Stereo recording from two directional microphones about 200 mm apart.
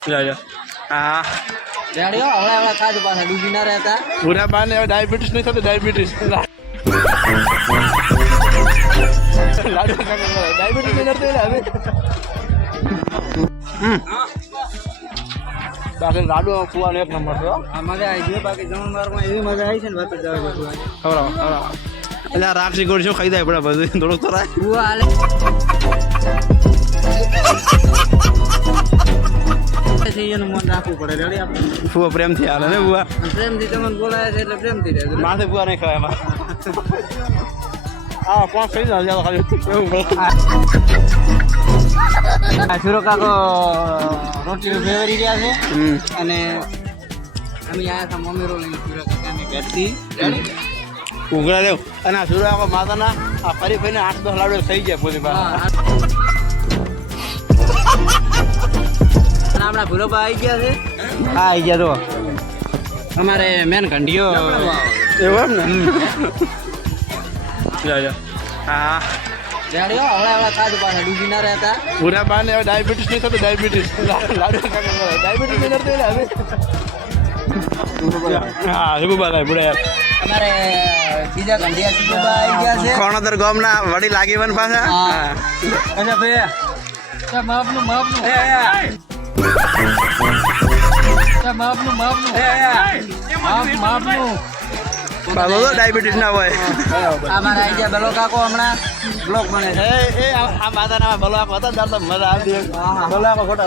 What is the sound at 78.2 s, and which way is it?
Speech, 35° left (ahead or behind).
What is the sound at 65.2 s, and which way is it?
Speech, 20° left (ahead or behind).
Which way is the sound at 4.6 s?
15° left (ahead or behind).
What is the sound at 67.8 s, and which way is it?
Speech, 25° left (ahead or behind).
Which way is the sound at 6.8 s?
Centre (ahead or behind).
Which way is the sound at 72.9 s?
Centre (ahead or behind).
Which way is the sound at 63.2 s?
50° right (ahead or behind).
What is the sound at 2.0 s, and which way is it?
Speech, 45° right (ahead or behind).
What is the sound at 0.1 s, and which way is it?
Speech, 20° left (ahead or behind).